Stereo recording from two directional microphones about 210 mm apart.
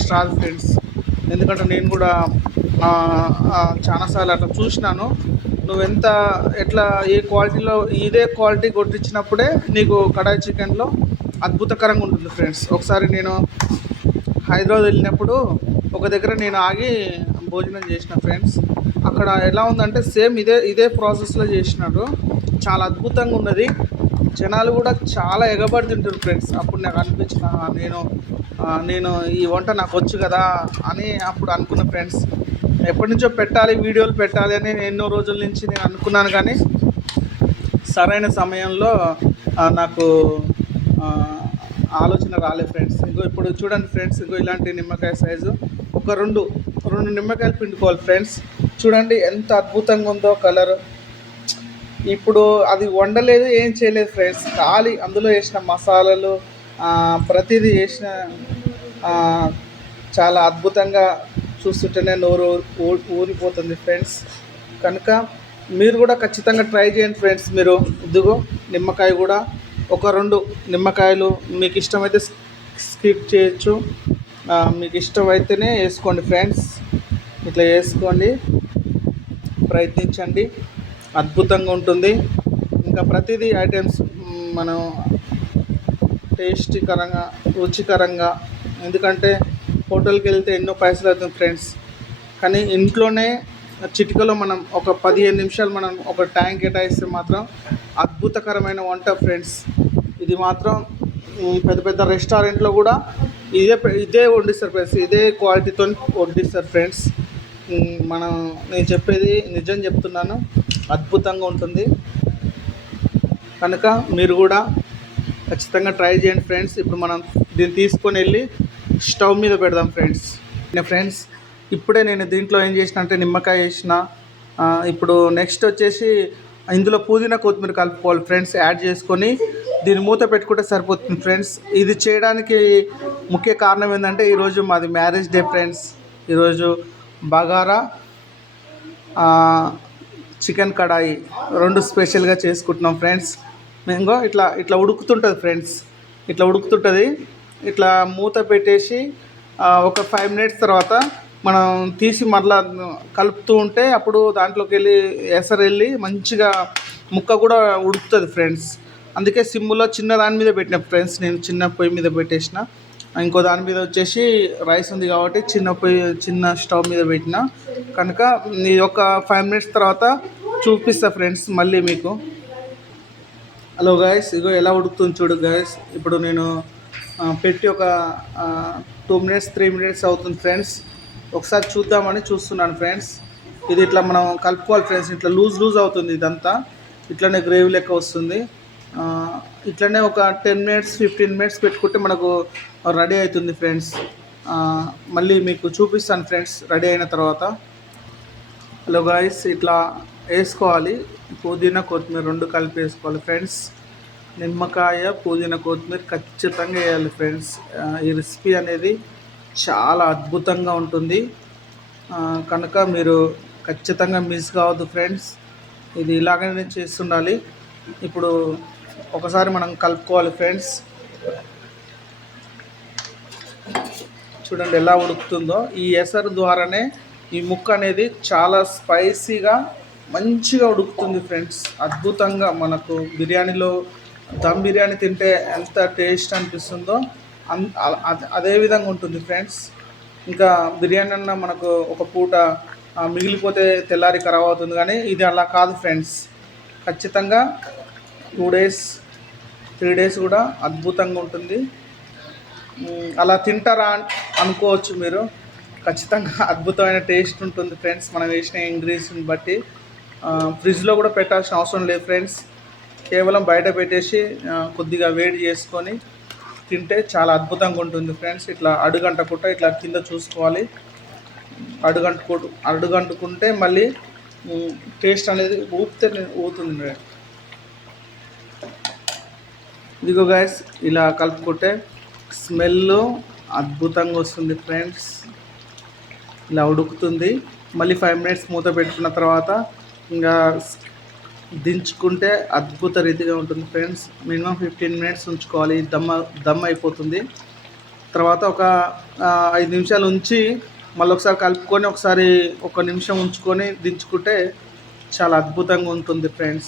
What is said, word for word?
రాదు ఫ్రెండ్స్. ఎందుకంటే నేను కూడా చాలాసార్లు అట్లా చూసినాను. నువ్వెంత ఎట్లా ఏ క్వాలిటీలో ఇదే క్వాలిటీ కొట్టించినప్పుడే నీకు కడాయి చికెన్లో అద్భుతకరంగా ఉంటుంది ఫ్రెండ్స్. ఒకసారి నేను హైదరాబాద్ వెళ్ళినప్పుడు ఒక దగ్గర నేను ఆగి భోజనం చేసిన ఫ్రెండ్స్. అక్కడ ఎలా ఉందంటే సేమ్ ఇదే ఇదే ప్రాసెస్లో చేసినాడు. చాలా అద్భుతంగా ఉన్నది. జనాలు కూడా చాలా ఎగబడి తింటారు ఫ్రెండ్స్. అప్పుడు నాకు అనిపించిన నేను నేను ఈ వంట నాకు వచ్చు కదా అని అప్పుడు అనుకున్న ఫ్రెండ్స్. ఎప్పటి నుంచో పెట్టాలి, వీడియోలు పెట్టాలి అని ఎన్నో రోజుల నుంచి నేను అనుకున్నాను. కానీ సరైన సమయంలో నాకు ఆలోచన రాలేదు ఫ్రెండ్స్. ఇంకో ఇప్పుడు చూడండి ఫ్రెండ్స్, ఇంకో ఇలాంటి నిమ్మకాయ సైజు ఒక రెండు రెండు నిమ్మకాయలు పిండుకోవాలి ఫ్రెండ్స్. చూడండి ఎంత అద్భుతంగా ఉందో కలర్. ఇప్పుడు అది వండలేదు, ఏం చేయలేదు ఫ్రెండ్స్. ఖాళీ అందులో వేసిన మసాలాలు ప్రతిదీ వేసిన చాలా అద్భుతంగా చూస్తుంటేనే నోరు ఊరిపోతుంది ఫ్రెండ్స్. కనుక మీరు కూడా ఖచ్చితంగా ట్రై చేయండి ఫ్రెండ్స్. మీరు ఇదిగో నిమ్మకాయ కూడా ఒక రెండు నిమ్మకాయలు మీకు ఇష్టమైతే స్కిప్ చేయొచ్చు, మీకు ఇష్టమైతేనే వేసుకోండి ఫ్రెండ్స్. ఇట్లా వేసుకోండి, ప్రయత్నించండి, అద్భుతంగా ఉంటుంది. ఇంకా ప్రతిదీ ఐటమ్స్ మనం టేస్టీకరంగా రుచికరంగా, ఎందుకంటే హోటల్కి వెళ్తే ఎన్నో పైసలు అవుతుంది ఫ్రెండ్స్. కానీ ఇంట్లోనే చిటికలో మనం ఒక పదిహేను నిమిషాలు మనం ఒక ట్యాంక్ కేటాయిస్తే మాత్రం అద్భుతకరమైన వంట ఫ్రెండ్స్. ఇది మాత్రం పెద్ద పెద్ద రెస్టారెంట్లో కూడా ఇదే ఇదే వండిస్తారు ఫ్రెండ్స్. ఇదే క్వాలిటీతో వండిస్తారు ఫ్రెండ్స్. మనం నేను చెప్పేది నిజం చెప్తున్నాను, అద్భుతంగా ఉంటుంది. కనుక మీరు కూడా ఖచ్చితంగా ట్రై చేయండి ఫ్రెండ్స్. ఇప్పుడు మనం దీన్ని తీసుకొని వెళ్ళి స్టవ్ మీద పెడదాం ఫ్రెండ్స్. ఫ్రెండ్స్ ఇప్పుడే నేను దీంట్లో ఏం చేసిన అంటే నిమ్మకాయ వేసిన. ఇప్పుడు నెక్స్ట్ వచ్చేసి ఇందులో పుదీనా కొత్తిమీర కలుపుకోవాలి ఫ్రెండ్స్. యాడ్ చేసుకొని దీన్ని మూత పెట్టుకుంటే సరిపోతుంది ఫ్రెండ్స్. ఇది చేయడానికి ముఖ్య కారణం ఏంటంటే ఈరోజు మాది మ్యారేజ్ డే ఫ్రెండ్స్. ఈరోజు బగారా చికెన్ కడాయి రెండు స్పెషల్గా చేసుకుంటున్నాం ఫ్రెండ్స్. ఇంకో ఇట్లా ఇట్లా ఉడుకుతుంటుంది ఫ్రెండ్స్. ఇట్లా ఉడుకుతుంటుంది. ఇట్లా మూత పెట్టేసి ఒక ఫైవ్ మినిట్స్ తర్వాత మనం తీసి మరలా కలుపుతూ ఉంటే అప్పుడు దాంట్లోకి వెళ్ళి ఎసరు వెళ్ళి మంచిగా ముక్క కూడా ఉడుకుతుంది ఫ్రెండ్స్. అందుకే సిమ్లో చిన్న దాని మీద పెట్టిన ఫ్రెండ్స్. నేను చిన్న పొయ్యి మీద పెట్టేసిన. ఇంకో దాని మీద వచ్చేసి రైస్ ఉంది కాబట్టి చిన్న పొయ్యి చిన్న స్టవ్ మీద పెట్టిన. కనుక ఇది ఒక ఫైవ్ మినిట్స్ తర్వాత చూపిస్తా ఫ్రెండ్స్ మళ్ళీ మీకు. హలో గాయస్, ఇగో ఎలా ఉడుకుతుంది చూడు గాయస్. ఇప్పుడు నేను పెట్టి ఒక టూ మినిట్స్ త్రీ మినిట్స్ అవుతుంది ఫ్రెండ్స్. ఒకసారి చూద్దామని చూస్తున్నాను ఫ్రెండ్స్. ఇది ఇట్లా మనం కలుపుకోవాలి ఫ్రెండ్స్. ఇట్లా లూజ్ లూజ్ అవుతుంది, ఇదంతా ఇట్లనే గ్రేవీ లెక్క వస్తుంది. ఇట్లనే ఒక టెన్ మినిట్స్ ఫిఫ్టీన్ మినిట్స్ పెట్టుకుంటే మనకు రెడీ అవుతుంది ఫ్రెండ్స్. మళ్ళీ మీకు చూపిస్తాను ఫ్రెండ్స్ రెడీ అయిన తర్వాత. హలో గాయస్, ఇట్లా వేసుకోవాలి. పుదీనా కొత్తిమీర రెండు కలిపి వేసుకోవాలి ఫ్రెండ్స్. నిమ్మకాయ పుదీనా కొత్తిమీర ఖచ్చితంగా వేయాలి ఫ్రెండ్స్. ఈ రెసిపీ అనేది చాలా అద్భుతంగా ఉంటుంది కనుక మీరు ఖచ్చితంగా మిస్ కావద్దు ఫ్రెండ్స్. ఇది ఇలాగనే చేస్తుండాలి. ఇప్పుడు ఒకసారి మనం కలుపుకోవాలి ఫ్రెండ్స్. చూడండి ఎలా ఉడుకుతుందో. ఈ ఎసరు ద్వారానే ఈ ముక్క అనేది చాలా స్పైసీగా మంచిగా ఉడుకుతుంది ఫ్రెండ్స్. అద్భుతంగా మనకు బిర్యానీలో దమ్ బిర్యానీ తింటే ఎంత టేస్ట్ అనిపిస్తుందో అన్ అదే విధంగా ఉంటుంది ఫ్రెండ్స్. ఇంకా బిర్యానీ అన్న మనకు ఒక పూట మిగిలిపోతే తెల్లారి ఖరాబ్ అవుతుంది, కానీ ఇది అలా కాదు ఫ్రెండ్స్. ఖచ్చితంగా టూ డేస్ త్రీ డేస్ కూడా అద్భుతంగా ఉంటుంది. అలా తింటారా అనుకోవచ్చు మీరు. ఖచ్చితంగా అద్భుతమైన టేస్ట్ ఉంటుంది ఫ్రెండ్స్. మనం వేసిన ఇంగ్రీడియంట్స్ని బట్టి ఫ్రిడ్జ్లో కూడా పెట్టాల్సిన అవసరం లేదు ఫ్రెండ్స్. కేవలం బయట పెట్టేసి కొద్దిగా వేడి చేసుకొని తింటే చాలా అద్భుతంగా ఉంటుంది ఫ్రెండ్స్. ఇట్లా అడుగంటకుండా ఇట్లా కింద చూసుకోవాలి. అడుగంటుకు అడుగంటుకుంటే మళ్ళీ టేస్ట్ అనేది ఊపితే ఊతుంది. ఇదిగో గాయస్, ఇలా కలుపుకుంటే స్మెల్ అద్భుతంగా వస్తుంది ఫ్రెండ్స్. ఇలా ఉడుకుతుంది. మళ్ళీ ఫైవ్ మినిట్స్ మూత పెట్టుకున్న తర్వాత ఇంకా దించుకుంటే అద్భుత రీతిగా ఉంటుంది ఫ్రెండ్స్. మినిమం ఫిఫ్టీన్ మినిట్స్ ఉంచుకోవాలి. దమ్ దమ్ అయిపోతుంది. తర్వాత ఒక ఐదు నిమిషాలు ఉంచి మళ్ళీ ఒకసారి కలుపుకొని ఒకసారి ఒక నిమిషం ఉంచుకొని దించుకుంటే చాలా అద్భుతంగా ఉంటుంది ఫ్రెండ్స్.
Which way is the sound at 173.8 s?
20° left (ahead or behind).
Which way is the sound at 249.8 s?
10° left (ahead or behind).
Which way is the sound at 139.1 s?
20° left (ahead or behind).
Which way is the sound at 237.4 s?
15° left (ahead or behind).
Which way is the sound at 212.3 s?
15° left (ahead or behind).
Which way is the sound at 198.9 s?
15° left (ahead or behind).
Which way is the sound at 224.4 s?
5° left (ahead or behind).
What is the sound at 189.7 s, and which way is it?
Speech, 15° left (ahead or behind).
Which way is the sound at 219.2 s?
15° left (ahead or behind).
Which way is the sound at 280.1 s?
10° left (ahead or behind).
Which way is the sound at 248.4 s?
10° left (ahead or behind).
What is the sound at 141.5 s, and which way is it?
A man's voice, 10° left (ahead or behind).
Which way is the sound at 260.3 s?
10° left (ahead or behind).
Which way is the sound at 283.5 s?
10° left (ahead or behind).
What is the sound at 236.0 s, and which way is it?
Speech, 15° left (ahead or behind).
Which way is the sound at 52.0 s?
5° left (ahead or behind).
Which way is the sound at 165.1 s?
20° left (ahead or behind).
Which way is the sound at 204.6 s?
10° left (ahead or behind).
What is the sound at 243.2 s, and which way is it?
Speech, 10° left (ahead or behind).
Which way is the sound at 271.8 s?
15° left (ahead or behind).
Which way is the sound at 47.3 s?
5° left (ahead or behind).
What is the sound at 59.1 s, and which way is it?
Speech, 5° left (ahead or behind).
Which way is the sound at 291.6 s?
5° left (ahead or behind).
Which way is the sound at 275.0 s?
20° left (ahead or behind).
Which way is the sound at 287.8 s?
10° left (ahead or behind).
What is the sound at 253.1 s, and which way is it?
Speech, 10° left (ahead or behind).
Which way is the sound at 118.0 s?
5° left (ahead or behind).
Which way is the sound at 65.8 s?
5° left (ahead or behind).